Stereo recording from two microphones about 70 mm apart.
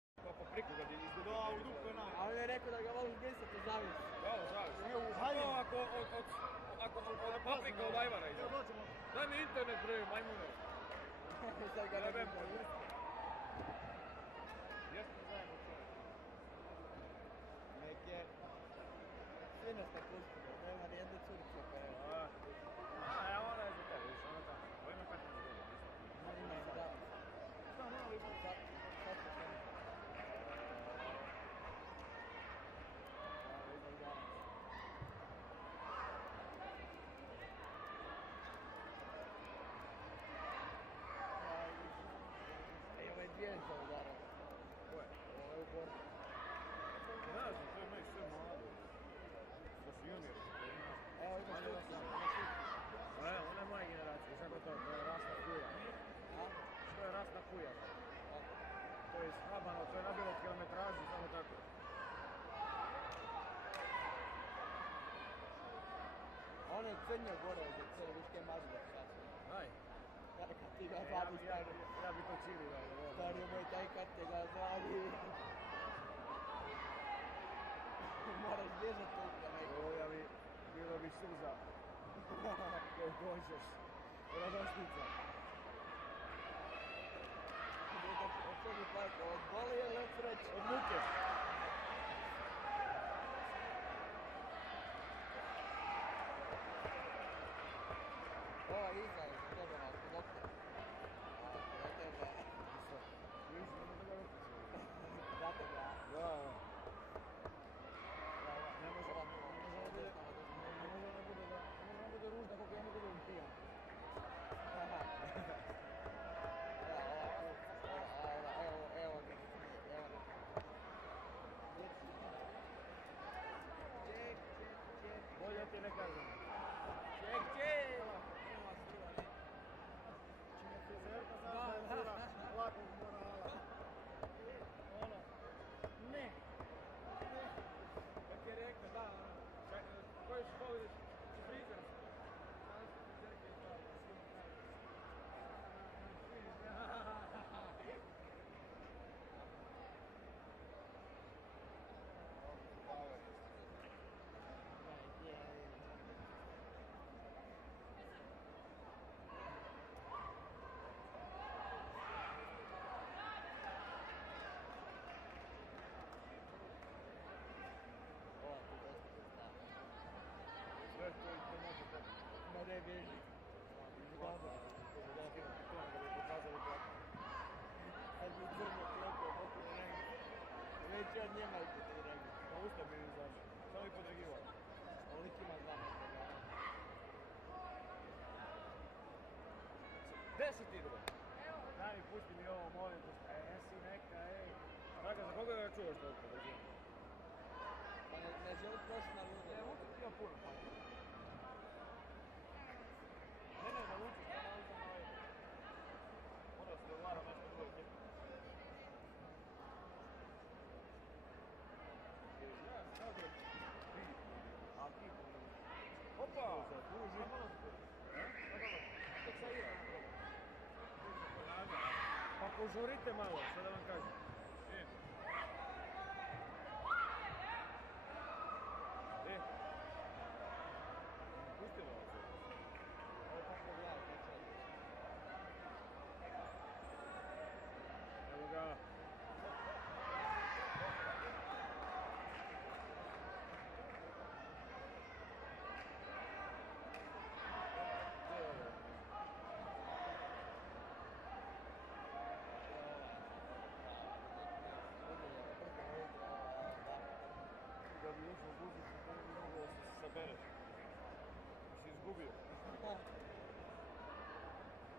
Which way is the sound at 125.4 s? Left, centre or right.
Left.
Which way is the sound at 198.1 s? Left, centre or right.
Left.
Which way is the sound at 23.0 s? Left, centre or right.
Left.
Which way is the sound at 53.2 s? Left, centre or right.
Left.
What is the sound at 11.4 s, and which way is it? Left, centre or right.
Speech, left.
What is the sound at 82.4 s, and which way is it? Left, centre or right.
Speech, left.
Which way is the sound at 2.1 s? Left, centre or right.
Left.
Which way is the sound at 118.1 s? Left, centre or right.
Left.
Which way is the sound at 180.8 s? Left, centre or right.
Left.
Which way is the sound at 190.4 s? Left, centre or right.
Left.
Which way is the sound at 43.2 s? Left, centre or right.
Left.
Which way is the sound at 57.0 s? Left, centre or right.
Left.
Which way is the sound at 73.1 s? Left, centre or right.
Left.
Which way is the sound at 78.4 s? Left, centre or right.
Left.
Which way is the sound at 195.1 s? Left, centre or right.
Left.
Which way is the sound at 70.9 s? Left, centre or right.
Left.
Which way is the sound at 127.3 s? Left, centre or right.
Centre.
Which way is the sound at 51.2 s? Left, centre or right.
Left.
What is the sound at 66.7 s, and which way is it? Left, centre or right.
Speech, left.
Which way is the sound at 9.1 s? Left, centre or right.
Left.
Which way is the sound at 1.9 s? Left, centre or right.
Right.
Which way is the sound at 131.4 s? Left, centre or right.
Right.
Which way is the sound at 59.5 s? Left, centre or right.
Left.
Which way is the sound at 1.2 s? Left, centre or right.
Centre.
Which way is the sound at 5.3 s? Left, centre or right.
Left.